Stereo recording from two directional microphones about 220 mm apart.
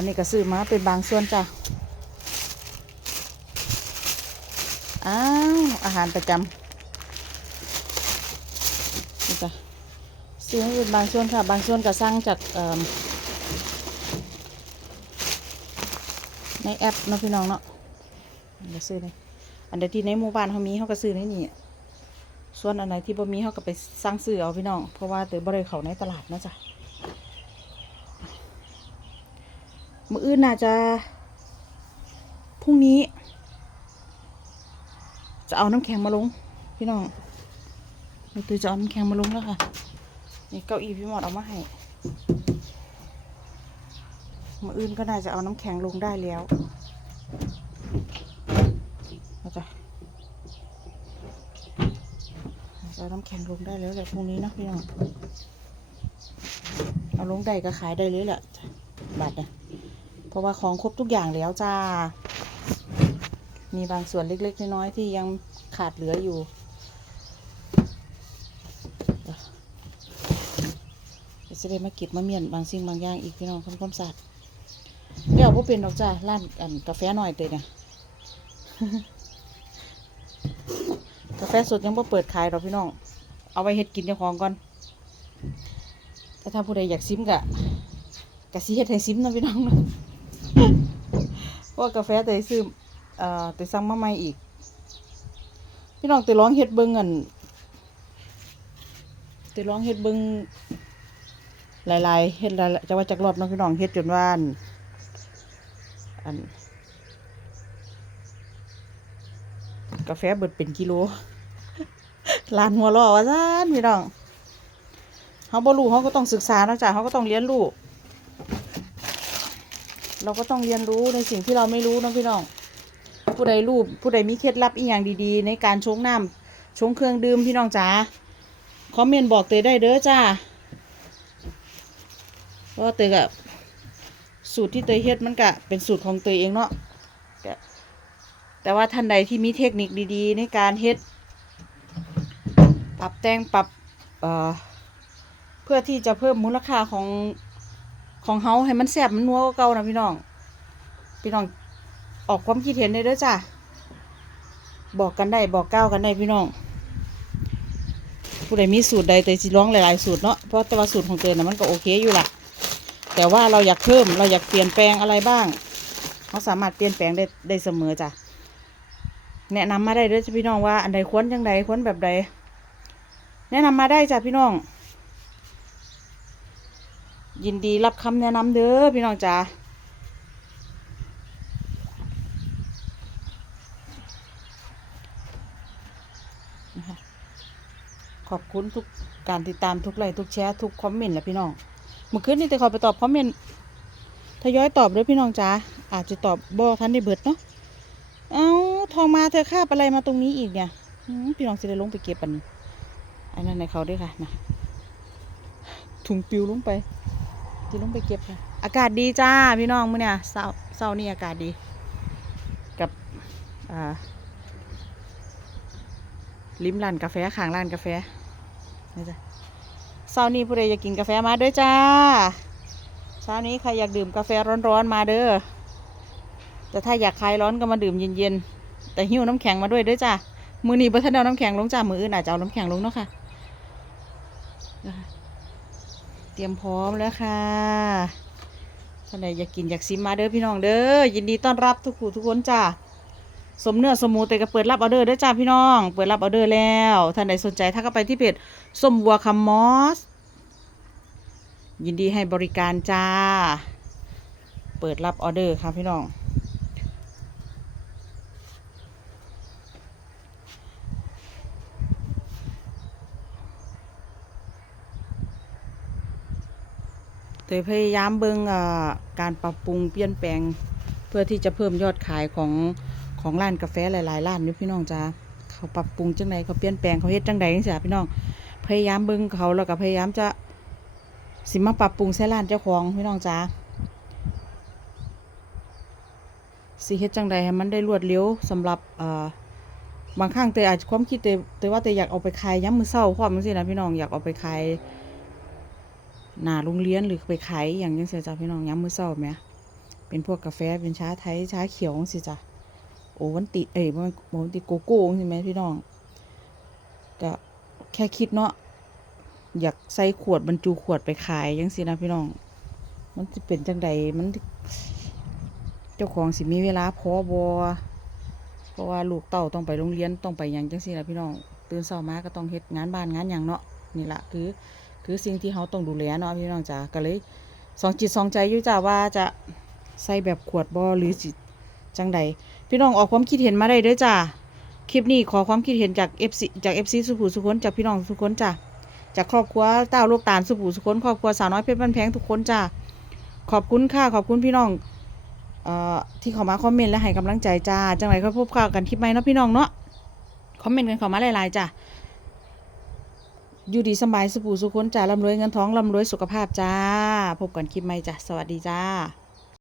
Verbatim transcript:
อันนี้ก็ซื้อมาเป็นบางส่วนจ้ะอ้าวอาหารประจำนี่จ้ะซื้อมาเป็นบางส่วนค่ะบางส่วนก็สั่งจากในแอปเนาะพี่น้องเนาะเดี๋ยวซื้อเลยอันใดที่ในหมู่บ้านเขามีเขาก็ซื้อในนี่ส่วนอันไหนที่บ่มีเขาก็ไปสั่งซื้อเอาพี่น้องเพราะว่าเต๋อบ่ได้เข้าในตลาดนะจ๊ะมื้ออื่นน่าจะพรุ่งนี้จะเอาน้ำแข็งมาลงพี่น้องเต๋อจะเอาน้ำแข็งมาลงแล้วค่ะนี่เก้าอี้พี่หมอดเอามาให้มื้ออื่นก็น่าจะเอาน้ำแข็งลงได้แล้วนะจ๊ะเอาน้ำแข็งลงได้แล้วแหละพรุ่งนี้นะพี่น้องเอาลงได้ก็ขายได้เลยแหละบาทเนี่ยเพราะว่าของครบทุกอย่างแล้วจ้ามีบางส่วนเล็กๆน้อยๆที่ยังขาดเหลืออยู่จะได้มาเก็บมาเมียนบางสิ่งบางอย่างอีกพี่น้องทำความสะอาดเดี๋ยวก็เป็นดอกจ้าร้านอันกาแฟหน่อยเตยเนี่ยกาแฟสดยังไม่เปิดขายหรอกพี่น้องเอาไว้เฮ็ดกินเจ้าของก่อนแต่ถ้าผู้ใดอยากซิมกะกะซิเฮ็ดให้ซิมนะพี่น้องนะเพราะกาแฟเตยซื้อเอ่อเตยสั่งมาใหม่อีกพี่น้องเตยลองเฮ็ดเบิ่งอันเตยลองเฮ็ดเบิ่งหลายๆเฮ็ดหลายจะว่าจักรอบน้องพี่น้องเฮ็ดจนว่าอันกาแฟเบิดเป็นกิโลร้านหัวล้อว่าซ่านพี่น้องเขาบ่รู้เขาก็ต้องศึกษาเนาะจ้ะเขาก็ต้องเรียนรู้เราก็ต้องเรียนรู้ในสิ่งที่เราไม่รู้นะพี่น้องผู้ใดรู้ผู้ใดมีเคล็ดลับอีกอย่างดีๆในการชงน้ำชงเครื่องดื่มพี่น้องจ๋าคอมเมนต์บอกเตยได้เด้อจ้าเพราะเตยกับสูตรที่เตยเฮ็ดมันกะเป็นสูตรของเตยเองเนาะแต่ว่าท่านใดที่มีเทคนิคดีๆในการเฮ็ดปรับแต่งปรับเอ่อเพื่อที่จะเพิ่มมูลค่าของของเฮาให้มันแซ่บมันนัวกว่าเก่านะพี่น้องพี่น้องออกความคิดเห็นได้เด้อจ้ะบอกกันได้บอกก้าวกันได้พี่น้องผู้ใดมีสูตรใดเตยสิลองหลายๆสูตรเนาะเพราะแต่ว่าสูตรของเตยน่ะมันก็โอเคอยู่ล่ะแต่ว่าเราอยากเพิ่มเราอยากเปลี่ยนแปลงอะไรบ้างเราสามารถเปลี่ยนแปลงได้ได้เสมอจ้ะแนะนำมาได้เด้อพี่น้องว่าอันใดควรจังใดควรแบบใดแนะนำมาได้จ้ะพี่น้องยินดีรับคำแนะนำเด้อพี่น้องจ้ะขอบคุณทุกการติดตามทุกไลค์ทุกแชร์ทุกคอมเมนต์แหละพี่น้องเมื่อคืนนี้แต่ขอไปตอบคอมเมนต์ทยอยตอบด้วยพี่น้องจ้าอาจจะตอบบ่ทันได้เบิดเนาะ เอ้าทองมาเธอคาบอะไรมาตรงนี้อีกเนี่ยพี่น้องสิได้ลงไปเก็บปันอันนั้นในเขาด้วยค่ะนะถุงปิวลงไปจะลงไปเก็บค่ะอากาศดีจ้าพี่น้องมื้อเนี่ยเช้าเช้านี่อากาศดีกับอ่าลิ้มร้านกาแฟข้างร้านกาแฟนี่จ้ะเช้านี้ผู้ใดอยากกินกาแฟมาเด้อจ้าเช้านี้ใครอยากดื่มกาแฟร้อนๆมาเด้อแต่ถ้าอยากคลายร้อนก็มาดื่มเย็นๆแต่หิ้วน้ำแข็งมาด้วยเด้อจ้ามือนี้บ่ทันเอาน้ำแข็งลงจ้ามืออื่นอาจจะเอาน้ำแข็งลงเนาะค่ะเตรียมพร้อมแล้วค่ะท่านใดอยากกินอยากซิมมาเด้อพี่น้องเด้อยินดีต้อนรับทุกผู้ทุกคนจ้าสมเนื้อสมหมูแต่ก็เปิดรับออเดอร์เด้อจ้าพี่น้องเปิดรับออเดอร์แล้วท่านใดสนใจถ้าเข้าไปที่เพจส้มบัวคำมอสยินดีให้บริการจ้าเปิดรับออเดอร์ค่ะพี่น้องโดยพยายามเบิ่งการปรับปรุงเปลี่ยนแปลงเพื่อที่จะเพิ่มยอดขายของของร้านกาแฟหลายๆร้านนี่พี่น้องจ้าเขาปรับปรุงจังไดเขาเปลี่ยนแปลงเขาเฮ็ดจังไดจังซี่พี่น้องพยายามเบิ่งเขาแล้วก็พยายามจะสิมาปรับปรุงใส่ร้านเจ้าของพี่น้องจ้าสิเฮ็ดจังไดให้มันได้รวดเร็วสำหรับเอ่อบางครั้งแต่อาจจะความคิดแต่แต่ว่าแต่อยากเอาไปขายยามมื้อเช้าพร้อมจังซี่นะพี่น้องอยากเอาไปขายหน้าโรงเรียนหรือไปขายอย่างจังซี่จ้ะพี่น้องยามมื้อเช้าแหมเป็นพวกกาแฟเป็นชาไทยชาเขียวจังซี่จ้ะโอวันติเอ้ยมันโอวันติโกโก้ใช่ไหมพี่น้องก็แค่คิดเนาะอยากใส่ขวดบรรจุขวดไปขายจังซี่นะพี่น้องมันจะเป็นจังใดมันเจ้าของสิมีเวลาพอบ่เพราะว่าลูกเต้าต้องไปโรงเรียนต้องไปหยังจังซี่นะพี่น้องตื่นเช้ามาก็ต้องเฮ็ดงานบ้านงานหยังเนาะนี่ล่ะคือคือสิ่งที่เขาต้องดูแลเนาะพี่น้องจ้าก็เลยสองจิตสองใจอยู่จ้าว่าจะใส่แบบขวดบ่หรือจิจังใดพี่น้องออกความคิดเห็นมาได้เด้อจ้าคลิปนี้ขอความคิดเห็นจาก เอฟ ซี จาก เอฟ ซี สุภูสุคนจากพี่น้องทุกคนจ้าจากครอบครัวเต้าลูกตาลสุภูสุคนครอบครัวสาวน้อยเพชรบ้านแพงทุกคนจ้าขอบคุณค่ะขอบคุณพี่น้องเอ่อที่เข้ามาคอมเมนต์และให้กำลังใจจ้าจังไรก็พบกันคลิปใหม่เนาะพี่น้องเนาะคอมเมนต์กันเข้ามาหลายๆจ้าอยู่ดีสบายสุภูสุคนจ้าร่ำรวยเงินทองร่ำรวยสุขภาพจ้าพบกันคลิปใหม่จ้าสวัสดีจ้า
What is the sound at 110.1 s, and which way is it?
Speech, 10° right (ahead or behind).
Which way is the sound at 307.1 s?
15° right (ahead or behind).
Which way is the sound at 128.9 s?
25° right (ahead or behind).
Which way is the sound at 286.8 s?
15° right (ahead or behind).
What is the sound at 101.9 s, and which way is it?
Speech, 25° right (ahead or behind).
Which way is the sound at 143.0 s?
Centre (ahead or behind).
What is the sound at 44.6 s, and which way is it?
A woman's voice, 15° right (ahead or behind).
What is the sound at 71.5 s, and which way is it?
Speech, 30° right (ahead or behind).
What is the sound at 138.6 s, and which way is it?
Speech, 5° right (ahead or behind).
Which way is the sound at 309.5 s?
15° right (ahead or behind).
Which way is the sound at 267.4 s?
5° right (ahead or behind).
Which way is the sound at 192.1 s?
15° right (ahead or behind).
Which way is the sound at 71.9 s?
25° right (ahead or behind).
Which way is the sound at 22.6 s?
10° left (ahead or behind).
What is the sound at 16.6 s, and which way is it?
Speech, 20° right (ahead or behind).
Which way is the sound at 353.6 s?
15° right (ahead or behind).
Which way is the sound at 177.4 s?
5° right (ahead or behind).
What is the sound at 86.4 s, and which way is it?
Speech, 20° right (ahead or behind).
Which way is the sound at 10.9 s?
25° right (ahead or behind).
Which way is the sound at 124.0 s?
10° right (ahead or behind).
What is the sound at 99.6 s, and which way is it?
Speech, 30° right (ahead or behind).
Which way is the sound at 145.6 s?
10° right (ahead or behind).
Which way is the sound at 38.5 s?
5° left (ahead or behind).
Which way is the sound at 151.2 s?
15° right (ahead or behind).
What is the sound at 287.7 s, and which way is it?
Speech, 5° right (ahead or behind).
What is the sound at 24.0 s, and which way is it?
Speech, 5° left (ahead or behind).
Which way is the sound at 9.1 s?
25° right (ahead or behind).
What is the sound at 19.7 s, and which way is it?
A woman's voice, centre (ahead or behind).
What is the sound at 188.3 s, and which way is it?
Speech, 20° right (ahead or behind).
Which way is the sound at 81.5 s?
25° right (ahead or behind).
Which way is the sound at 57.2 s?
15° right (ahead or behind).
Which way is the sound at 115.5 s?
20° right (ahead or behind).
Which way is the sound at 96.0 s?
20° right (ahead or behind).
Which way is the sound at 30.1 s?
15° left (ahead or behind).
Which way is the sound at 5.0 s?
15° right (ahead or behind).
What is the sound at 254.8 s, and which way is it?
Speech, 5° right (ahead or behind).